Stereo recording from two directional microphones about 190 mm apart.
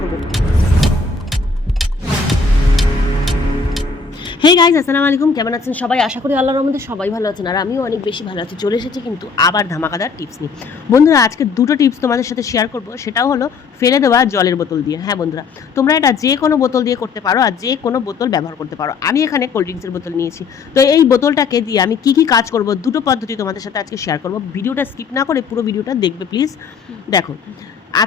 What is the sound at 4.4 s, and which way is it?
Speech, 25° left (ahead or behind).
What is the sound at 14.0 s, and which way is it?
A woman's voice, 15° left (ahead or behind).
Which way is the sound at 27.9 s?
20° left (ahead or behind).